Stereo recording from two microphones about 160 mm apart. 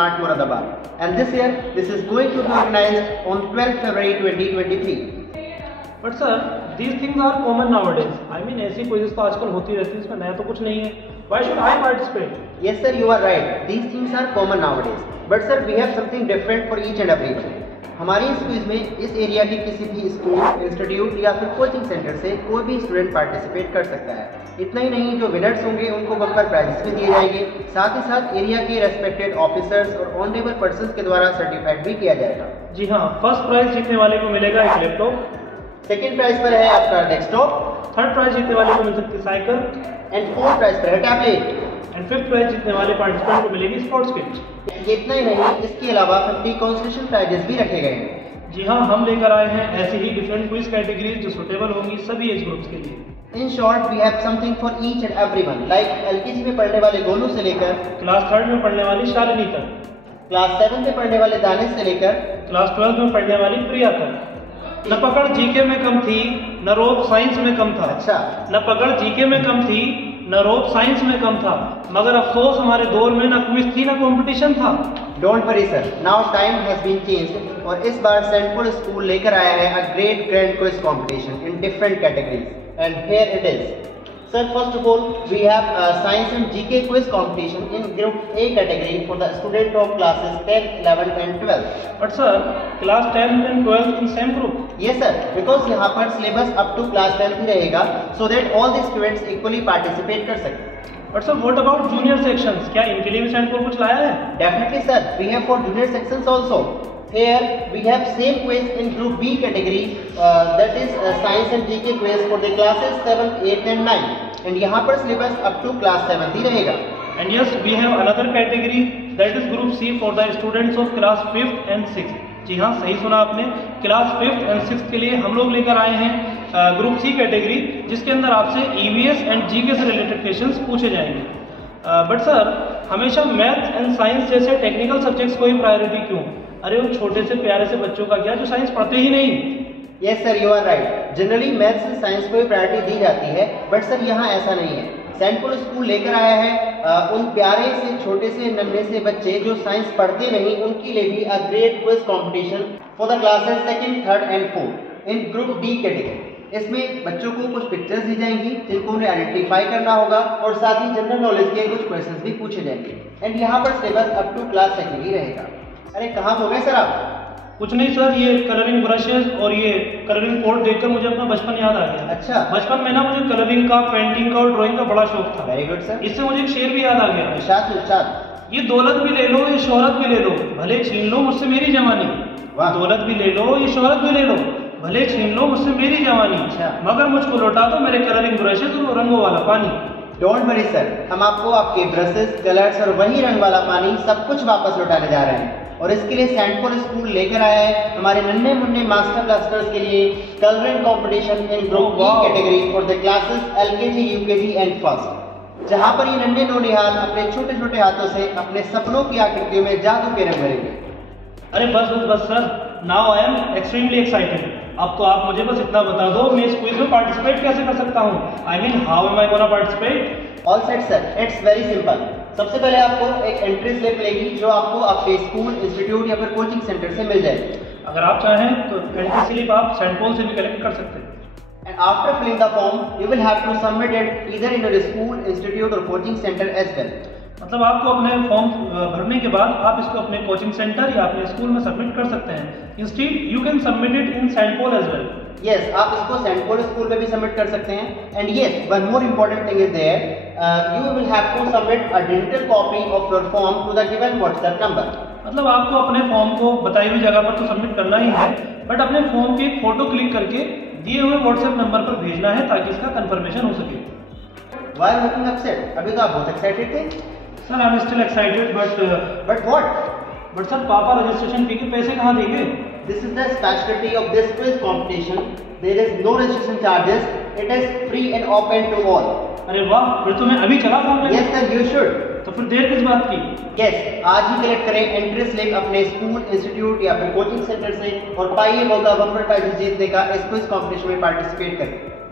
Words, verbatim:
Art Moradabad, and this year this is going to be organized on twelfth February twenty twenty-three. But sir, these things are common nowadays. I mean, ऐसी कोई तो आजकल होती रहती है, इसमें नया तो कुछ नहीं है. Why should I participate? Yes sir, you are right. These things are common nowadays. But sir, we have something different for each and every one. हमारे इस क्विज में इस एरिया के किसी भी स्कूल, इंस्टीट्यूट या फिर कोचिंग सेंटर से कोई भी स्टूडेंट पार्टिसिपेट कर सकता है. इतना ही नहीं, जो विनर्स होंगे उनको बम्पर प्राइजेस भी दिए जाएंगे. साथ ही साथ एरिया के रेस्पेक्टेड ऑफिसर्स और ऑनरेबल पर्संस के द्वारा सर्टिफाइड भी किया जाएगा. जी हाँ, फर्स्ट प्राइज जीतने वाले को मिलेगा एक लैपटॉप. सेकेंड प्राइज पर है आपका डेस्कटॉप. थर्ड प्राइज जीतने वाले को मिल सकती है साइकिल. एंड फोर्थ प्राइज पर है टैबलेट. एंड फिफ्थ प्राइज जीतने वाले पार्टिसिपेंट को मिलेगी स्पोर्ट्स किट. इतना ही नहीं, इसके अलावा फिफ्टी कंसेशन प्राइजेस भी रखे गए हैं. जी हाँ, हम लेकर आए हैं ऐसी ही डिफरेंट क्विज कैटेगरीज जो सुटेबल होंगी सभी एज ग्रुप्स के लिए. In short, we have something for each and everyone. Like LKG में पढ़ने वाले गोलू से लेकर क्लास थर्ड में पढ़ने वाली शालिनी तक, क्लास सेवन में पढ़ने वाले दानिश से लेकर क्लास ट्वेल्थ में पढ़ने वाली प्रिया तक. न पकड़ जीके में कम थी, न रोब साइंस में कम था. अच्छा. न पकड़ जीके में कम थी, न रोब साइंस में कम था, मगर अफसोस हमारे दौर में न क्विज थी न कंपटीशन था. Don't worry sir, now time has been changed और इस बार सेंटपुर स्कूल लेकर आया है a great grand quiz competition in different categories and here it is. Sir, first of all, we have a science and G K quiz competition in Group A category for the student of classes ten, eleven and twelve. But sir, class ten and twelve in same group? Yes sir, because यहाँ पर syllabus up to class tenth ही रहेगा, so that all the students equally participate कर सकें. But sir, what about junior sections? क्या इनके लिए भी सेंटपुर कुछ लाया है? Definitely sir, we have for junior sections also. Here we have same quiz in Group B category, uh, that is uh, science and G K quiz for the classes seven, eight and nine. And यहाँ पर syllabus up to class seven ही रहेगा. And yes, we have another category that is Group C for the students of class fifth and sixth. जी हाँ, सही सुना आपने. Class fifth and sixth के लिए हम लोग लेकर आए हैं ग्रुप सी कैटेगरी, जिसके अंदर आपसे ईवीएस एंड जीके से रिलेटेड क्वेश्चंस पूछे जाएंगे. बट uh, सर, हमेशा मैथ्स एंड साइंस जैसे टेक्निकल सब्जेक्ट्स को ही प्रायोरिटी क्यों? अरे उन छोटे से प्यारे से बच्चों का क्या जो साइंस पढ़ते ही नहीं. Yes sir, you are right. Generally maths and science को ही प्रायोरिटी दी जाती है, बट सर यहाँ ऐसा नहीं है. सेंटपुर स्कूल लेकर आया है आ, उन प्यारे से छोटे से नन्हे से बच्चे जो साइंस पढ़ते नहीं, उनके लिए भी a great quiz competition for the classes second, third and fourth in group D category. इसमें बच्चों को कुछ पिक्चर्स दी जाएंगी जिनको उन्हें आइडेंटिफाई करना होगा और साथ ही जनरल नॉलेज के कुछ क्वेश्चंस भी पूछे जाएंगे. एंड यहाँ पर syllabus up to class second ही रहेगा. अरे कहाँ हो गए सर आप? कुछ नहीं सर, ये कलरिंग ब्रशेस और ये कलरिंग बोर्ड देखकर मुझे अपना बचपन याद आ गया. अच्छा. बचपन में ना मुझे कलरिंग का, पेंटिंग का और ड्राइंग का बड़ा शौक था. Very good sir. इससे मुझे एक शेर भी याद आ गया. इरशाद इरशाद. ये दौलत भी ले लो, ये शोहरत भी ले लो, भले छीन लो मुझसे मेरी जवानी. दौलत भी ले लो, ये शोहरत भी ले लो, भले छीन लो मुझसे मेरी जवानी. अच्छा. मगर मुझको लौटा दो मेरे कलरिंग ब्रशेस और रंगों वाला पानी. डोंट वरी सर, हम आपको आपके ब्रशेस, कलर्स और वही रंग वाला पानी सब कुछ वापस लौटाने जा रहे हैं. और इसके लिए सेंटपुर स्कूल लेकर आया है हमारे नन्हे मुन्ने मास्टर क्लासर्स के लिए colouring competition in group B category for the classes LKG, UKG and first, जहां पर ये नन्हे नौनिहाल अपने छोटे छोटे हाथों से अपने सपनों की आकृतियों में जादू के रंग भरेंगे. अरे बस बस बस sir, now I am extremely excited. अब तो आप मुझे बस इतना बता दो, मैं इस क्विज में पार्टिसिपेट कैसे कर सकता हूँ? I mean how am I gonna participate? All set sir, it's very simple. सबसे पहले आपको एक एंट्री स्लिप मिलेगी जो आपको आपके स्कूल, इंस्टीट्यूट या फिर कोचिंग सेंटर से मिल जाएगी. अगर आप चाहें तो एंट्री स्लिप आप सेंटपोल से भी कलेक्ट कर सकते हैं. And after filling the form, you will have to submit it either in your school, institute or coaching center as well. मतलब आपको अपने फॉर्म भरने के बाद आप इसको अपने कोचिंग सेंटर या अपने स्कूल में सबमिट कर सकते हैं. Instead, you can submit it in Saintpol as well. Yes, आप इसको सेंटपोल स्कूल में भी सबमिट कर सकते हैं. And yes, one more important thing is there. Uh, you will have to submit a digital copy of your form to the given WhatsApp number. मतलब आपको अपने फॉर्म को बताई हुई जगह पर तो सबमिट करना ही है, बट अपने फॉर्म की एक फोटो क्लिक करके दिए हुए व्हाट्सएप नंबर पर भेजना है ताकि इसका कंफर्मेशन हो सके. Why are you looking upset? अभी तो आप बहुत एक्साइटेड थे. Sir, I am still excited, but uh, but what? But sir, पापा रजिस्ट्रेशन फी के पैसे कहाँ देंगे? This is the specialty of this quiz competition. There is no registration charges. It is free and open to all. अरे वाह, फिर तो मैं अभी चला फॉर्म लेने. Yes sir, you should. तो फिर देर किस बात की? Yes, आज ही कलेक्ट करें एंट्री स्लिप अपने स्कूल, इंस्टीट्यूट या फिर कोचिंग सेंटर से और पाइए मौका बम्पर प्राइज जीतने का इस क्विज कंपटीशन में पार्टिसिपेट करें.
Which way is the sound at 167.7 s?
20° right (ahead or behind).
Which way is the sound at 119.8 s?
15° right (ahead or behind).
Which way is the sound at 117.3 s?
20° right (ahead or behind).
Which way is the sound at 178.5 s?
20° right (ahead or behind).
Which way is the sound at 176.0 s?
20° right (ahead or behind).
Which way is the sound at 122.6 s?
20° right (ahead or behind).